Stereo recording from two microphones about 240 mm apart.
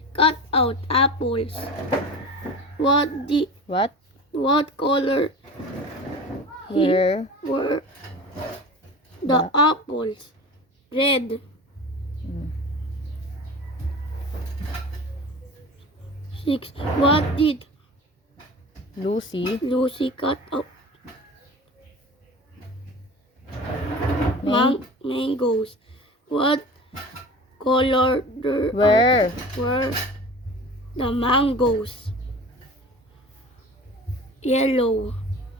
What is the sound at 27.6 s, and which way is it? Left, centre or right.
Speech, left.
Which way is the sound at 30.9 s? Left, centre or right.
Left.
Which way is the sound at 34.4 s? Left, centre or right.
Left.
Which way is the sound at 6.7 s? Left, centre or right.
Left.